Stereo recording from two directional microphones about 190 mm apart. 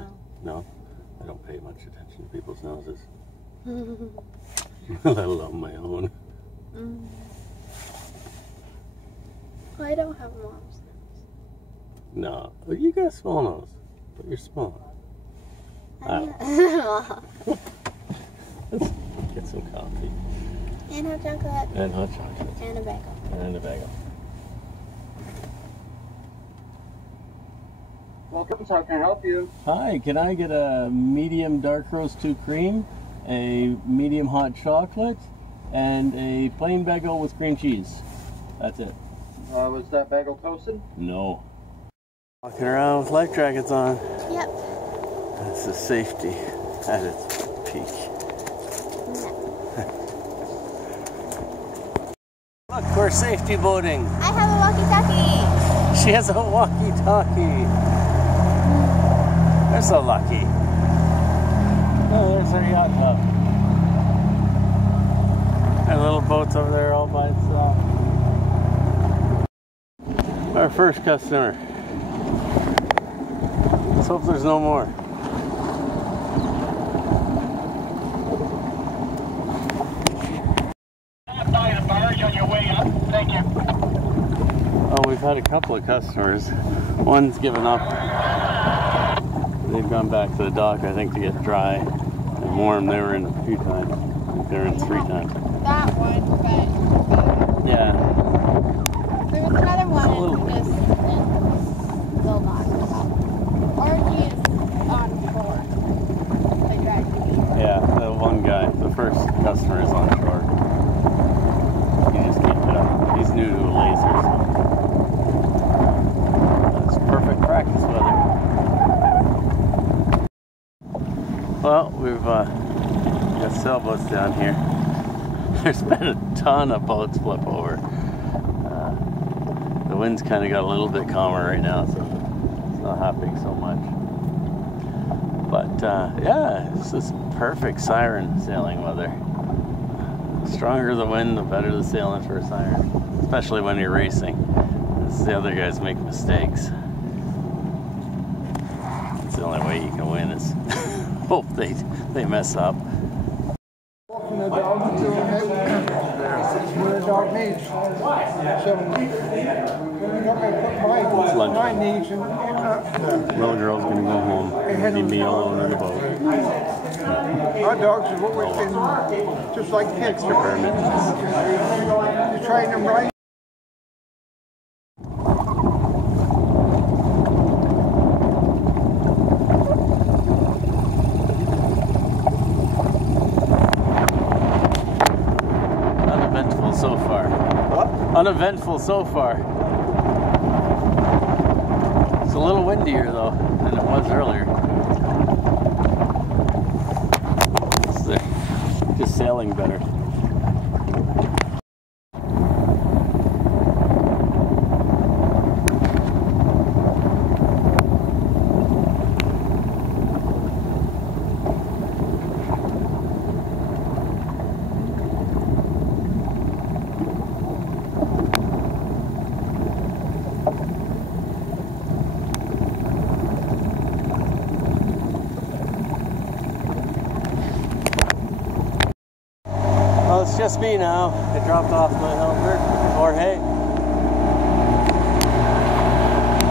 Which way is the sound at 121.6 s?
Centre (ahead or behind).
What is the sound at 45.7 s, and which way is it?
Speech, 5° left (ahead or behind).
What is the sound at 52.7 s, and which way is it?
Speech, centre (ahead or behind).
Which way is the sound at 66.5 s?
20° left (ahead or behind).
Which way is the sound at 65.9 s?
Centre (ahead or behind).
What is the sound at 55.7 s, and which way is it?
Speech, 25° right (ahead or behind).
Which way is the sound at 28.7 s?
40° right (ahead or behind).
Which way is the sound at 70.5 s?
30° right (ahead or behind).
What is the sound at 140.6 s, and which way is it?
Speech, 5° right (ahead or behind).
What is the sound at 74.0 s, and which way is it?
Speech, centre (ahead or behind).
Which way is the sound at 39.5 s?
40° right (ahead or behind).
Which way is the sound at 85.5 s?
50° right (ahead or behind).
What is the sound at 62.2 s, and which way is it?
Speech, 35° left (ahead or behind).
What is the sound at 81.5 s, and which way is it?
Vehicle, 50° right (ahead or behind).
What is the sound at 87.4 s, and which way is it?
Speech, 20° right (ahead or behind).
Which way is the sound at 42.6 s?
10° left (ahead or behind).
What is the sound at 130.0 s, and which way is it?
Speech, 5° right (ahead or behind).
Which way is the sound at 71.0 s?
30° right (ahead or behind).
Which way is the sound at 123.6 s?
10° left (ahead or behind).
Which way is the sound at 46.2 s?
5° left (ahead or behind).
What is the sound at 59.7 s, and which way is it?
Speech, 10° right (ahead or behind).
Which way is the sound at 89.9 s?
5° left (ahead or behind).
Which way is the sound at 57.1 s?
10° right (ahead or behind).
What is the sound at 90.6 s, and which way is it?
Speech, 10° right (ahead or behind).